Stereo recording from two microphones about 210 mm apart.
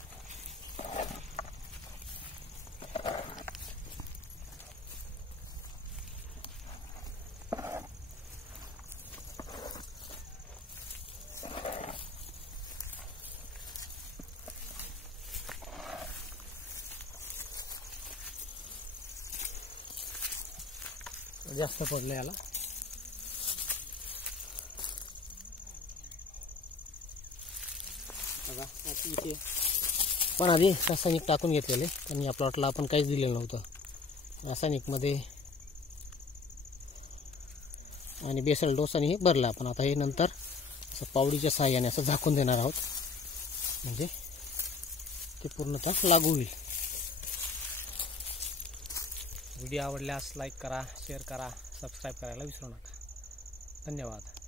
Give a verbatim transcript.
जास्त पडलं याला. बघा इथे पण आधी रासायनिक टाकून घेतलेले, पण या प्लॉटला आपण काहीच दिलेलं नव्हतं रासायनिकमध्ये, आणि बेसल डोस आणि हे भरलं आपण. आता हे नंतर असं पावडीच्या साहाय्याने असं झाकून देणार आहोत, म्हणजे ते पूर्णतः लागू होईल. व्हिडिओ आवडल्यास लाईक करा, शेअर करा, सबस्क्राईब करायला विसरू नका. धन्यवाद.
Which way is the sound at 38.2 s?
30° left (ahead or behind).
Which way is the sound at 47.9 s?
30° left (ahead or behind).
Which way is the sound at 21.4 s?
20° left (ahead or behind).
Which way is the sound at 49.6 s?
Centre (ahead or behind).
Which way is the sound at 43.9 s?
35° left (ahead or behind).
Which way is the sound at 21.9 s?
35° left (ahead or behind).